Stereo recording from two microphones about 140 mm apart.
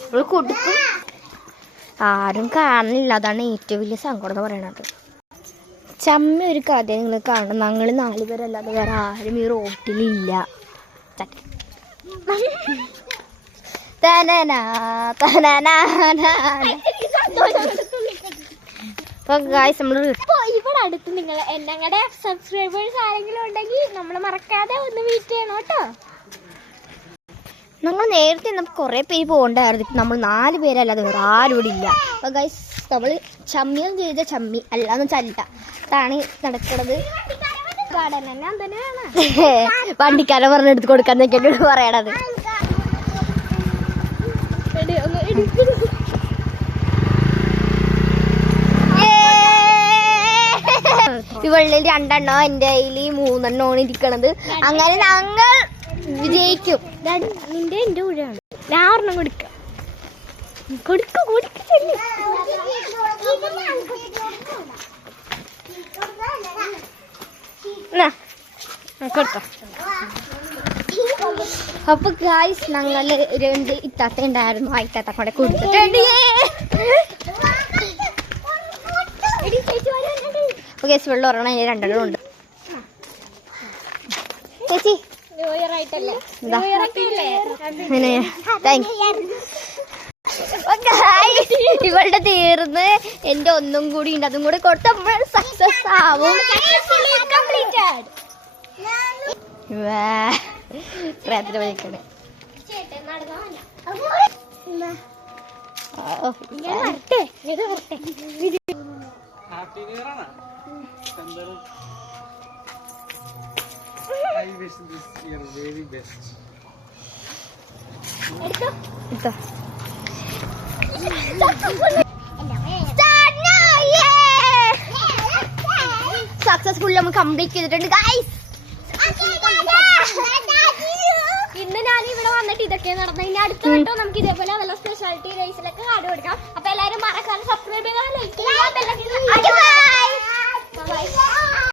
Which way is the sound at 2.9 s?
10° left (ahead or behind).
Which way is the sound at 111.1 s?
50° left (ahead or behind).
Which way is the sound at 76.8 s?
15° right (ahead or behind).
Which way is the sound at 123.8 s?
Centre (ahead or behind).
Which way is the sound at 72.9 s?
35° right (ahead or behind).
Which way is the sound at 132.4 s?
35° right (ahead or behind).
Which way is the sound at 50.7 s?
20° left (ahead or behind).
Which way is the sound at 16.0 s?
35° right (ahead or behind).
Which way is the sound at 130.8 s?
45° right (ahead or behind).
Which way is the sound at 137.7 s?
35° right (ahead or behind).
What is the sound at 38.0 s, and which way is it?
A child's voice, 30° right (ahead or behind).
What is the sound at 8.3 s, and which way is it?
Child singing, 15° right (ahead or behind).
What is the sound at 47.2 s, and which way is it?
Vehicle, 10° left (ahead or behind).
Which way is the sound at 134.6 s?
20° right (ahead or behind).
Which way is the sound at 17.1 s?
70° left (ahead or behind).